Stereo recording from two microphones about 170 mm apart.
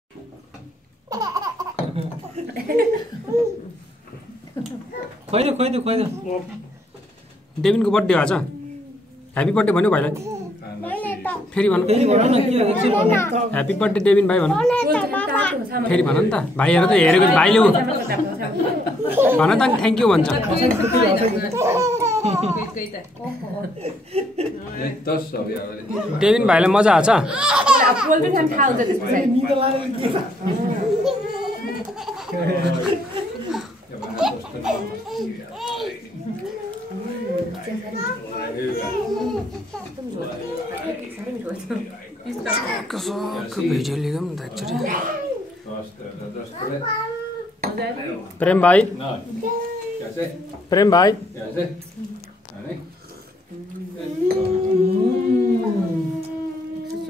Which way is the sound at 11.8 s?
40° right (ahead or behind).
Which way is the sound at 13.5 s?
10° left (ahead or behind).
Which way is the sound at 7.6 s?
5° left (ahead or behind).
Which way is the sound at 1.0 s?
20° right (ahead or behind).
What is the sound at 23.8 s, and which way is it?
Speech, 35° right (ahead or behind).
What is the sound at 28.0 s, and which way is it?
A woman's voice, 50° right (ahead or behind).